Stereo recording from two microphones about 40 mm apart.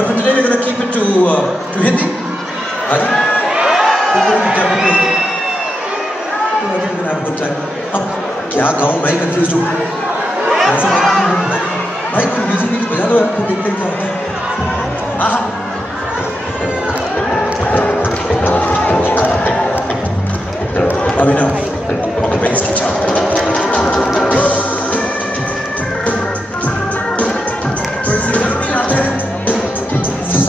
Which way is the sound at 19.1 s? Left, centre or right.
Left.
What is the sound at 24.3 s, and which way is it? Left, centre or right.
Music, left.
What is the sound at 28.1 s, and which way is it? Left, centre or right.
Music, left.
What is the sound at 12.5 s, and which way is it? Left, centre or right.
Chatter, left.